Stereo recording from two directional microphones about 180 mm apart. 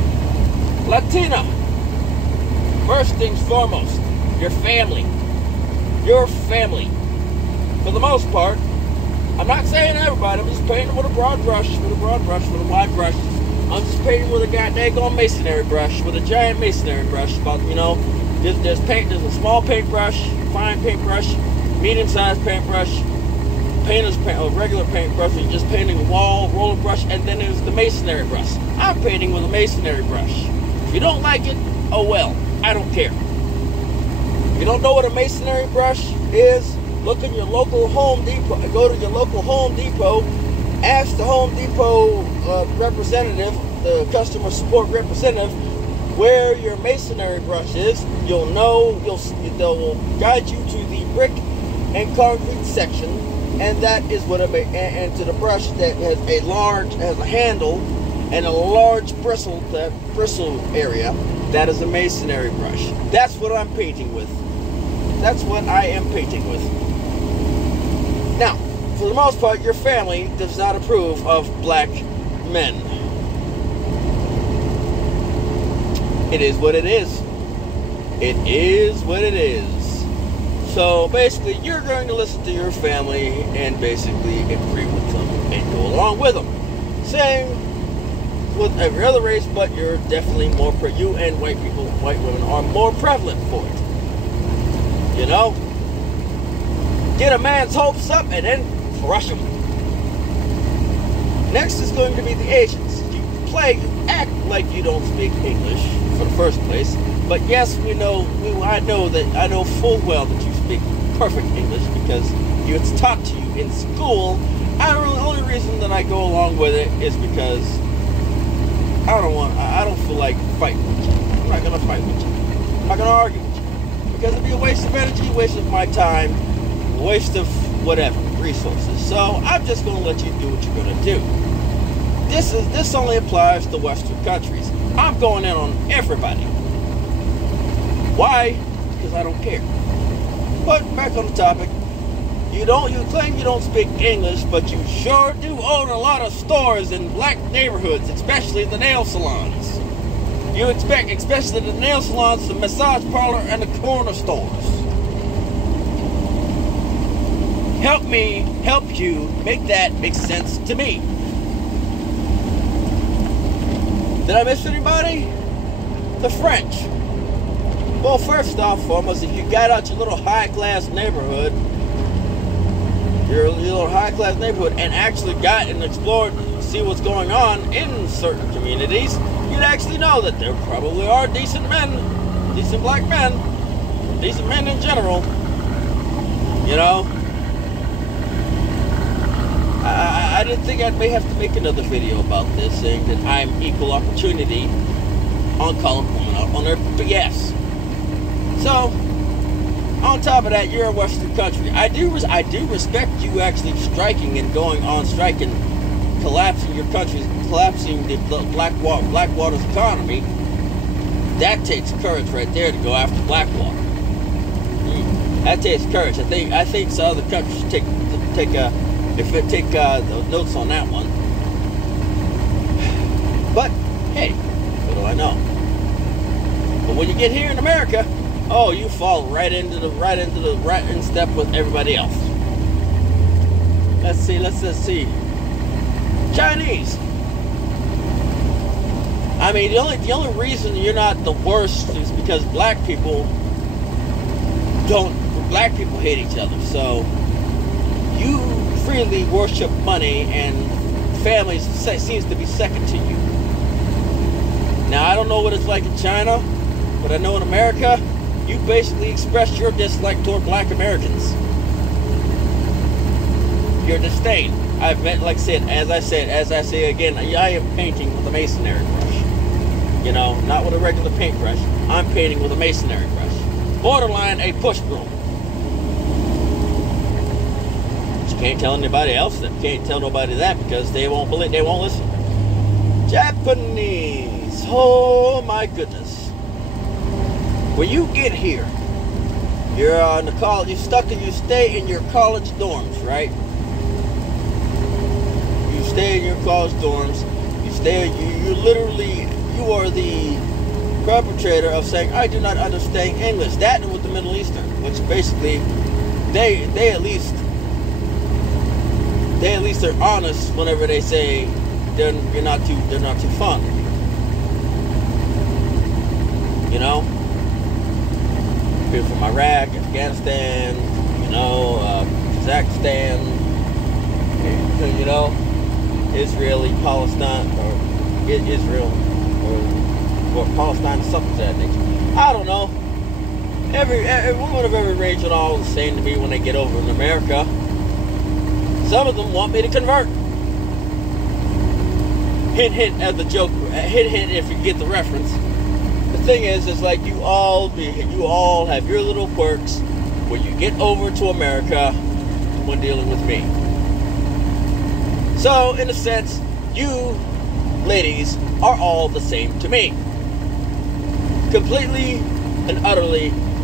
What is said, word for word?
Latina, first things foremost, your family. Your family. For the most part, I'm not saying everybody, I'm just painting with a broad brush, with a broad brush, with a wide brush. I'm just painting with a goddamn masonry brush, with a giant masonry brush. But, you know, there's, there's paint, there's a small paintbrush, fine paintbrush, medium-sized paintbrush, painter's paint, a regular paintbrush, where you're just painting a wall, roller brush, and then there's the masonry brush. I'm painting with a masonry brush. If you don't like it, oh well, I don't care. If you don't know what a masonry brush is, look in your local Home Depot, go to your local Home Depot, ask the Home Depot uh, representative, the customer support representative, where your masonry brush is. You'll know, you'll, they'll guide you to the brick and concrete section, and that is what it may, and, and to the brush that has a large, has a handle and a large bristle, that bristle area. That is a masonry brush. That's what I'm painting with. That's what I am painting with. Now, for the most part, your family does not approve of black men. It is what it is. It is what it is. So basically, you're going to listen to your family and basically agree with them and go along with them. Same with every other race, but you're definitely more, pre you and white people, white women are more prevalent for it. You know? Get a man's hopes up and then crush him. Next is going to be the Asians. You play, you act like you don't speak English for the first place, but yes, we know, we, I know that, I know full well that you speak perfect English because it's taught to you in school. I don't, the only reason that I go along with it is because I don't want, I don't feel like fighting with you. I'm not going to fight with you. I'm not going to argue with you. Because it'd be a waste of energy, waste of my time, waste of whatever, resources. So I'm just going to let you do what you're going to do. This is, this only applies to Western countries. I'm going in on everybody. Why? Because I don't care. But back on the topic, you don't, you claim you don't speak English, but you sure do own a lot of stores in black neighborhoods, especially the nail salons. You expect, especially the nail salons, the massage parlor, and the corner stores. Help me help you make that make sense to me. Did I miss anybody? The French. Well, first off, foremost, if you got out your little high-class neighborhood, your little high-class neighborhood, and actually got and explored, see what's going on in certain communities, you'd actually know that there probably are decent men, decent black men, decent men in general, you know. I, I didn't think I may have to make another video about this, saying that I'm equal opportunity on calling women out on their B S. So, on top of that, you're a Western country. I do, res I do respect you actually striking and going on strike and collapsing your country, collapsing the Blackwater, Blackwater's economy. That takes courage right there to go after Blackwater. Mm, that takes courage. I think I think some other countries should take take a if it take uh, notes on that one. But hey, what do I know? But when you get here in America, oh, you fall right into the right into the right in step with everybody else. Let's see. Let's let's see. Chinese. I mean, the only the only reason you're not the worst is because black people don't black people hate each other. So you freely worship money, and families seems to be second to you. Now I don't know what it's like in China, but I know in America, you basically express your dislike toward black Americans. Your disdain. I've met, like I said, as I said, as I say again, I am painting with a masonry brush. You know, not with a regular paintbrush. I'm painting with a masonry brush. Borderline a push broom. But you can't tell anybody else that. Can't tell nobody that because they won't believe. They won't listen. Japanese. Oh my goodness. When you get here, you're on the college. You're stuck in. You stay in your college dorms, right? You stay in your college dorms. You stay. You you literally. You are the perpetrator of saying, I do not understand English. That with the Middle Eastern, which basically they they at least they at least are honest whenever they say they're you're not too they're not too fun. You know? People from Iraq, Afghanistan, you know, uh, Kazakhstan, you know, Israeli, Palestine, or Israel. Or, or Palestine, something to that nature. I don't know. Every, every woman of every range are all the same to me when they get over in America. Some of them want me to convert. Hint, hint at the joke. Hint, hint if you get the reference. The thing is, it's like you all be, you all have your little quirks when you get over to America when dealing with me. So, in a sense, you ladies are all the same to me. Completely and utterly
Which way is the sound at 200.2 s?
20° left (ahead or behind).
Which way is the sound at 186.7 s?
20° left (ahead or behind).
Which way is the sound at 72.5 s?
15° left (ahead or behind).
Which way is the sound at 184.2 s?
20° left (ahead or behind).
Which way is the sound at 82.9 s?
15° left (ahead or behind).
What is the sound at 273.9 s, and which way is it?
Speech, 20° left (ahead or behind).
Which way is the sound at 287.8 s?
20° left (ahead or behind).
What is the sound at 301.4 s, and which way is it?
Speech, 20° left (ahead or behind).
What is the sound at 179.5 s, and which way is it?
Speech, 20° left (ahead or behind).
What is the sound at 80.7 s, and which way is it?
Speech, 20° left (ahead or behind).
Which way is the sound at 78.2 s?
15° left (ahead or behind).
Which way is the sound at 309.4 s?
20° left (ahead or behind).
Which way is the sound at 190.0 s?
15° left (ahead or behind).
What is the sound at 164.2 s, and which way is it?
Speech, 20° left (ahead or behind).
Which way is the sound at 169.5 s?
20° left (ahead or behind).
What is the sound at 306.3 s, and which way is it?
Speech, 20° left (ahead or behind).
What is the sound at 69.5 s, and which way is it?
Speech, 20° left (ahead or behind).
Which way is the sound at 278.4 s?
20° left (ahead or behind).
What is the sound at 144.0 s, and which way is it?
Speech, 20° left (ahead or behind).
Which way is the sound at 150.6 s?
20° left (ahead or behind).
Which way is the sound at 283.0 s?
20° left (ahead or behind).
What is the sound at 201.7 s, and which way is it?
Speech, 20° left (ahead or behind).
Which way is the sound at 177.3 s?
20° left (ahead or behind).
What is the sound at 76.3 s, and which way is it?
Speech, 15° left (ahead or behind).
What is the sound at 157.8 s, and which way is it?
Speech, 20° left (ahead or behind).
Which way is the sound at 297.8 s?
20° left (ahead or behind).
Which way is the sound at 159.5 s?
20° left (ahead or behind).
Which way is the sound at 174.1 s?
20° left (ahead or behind).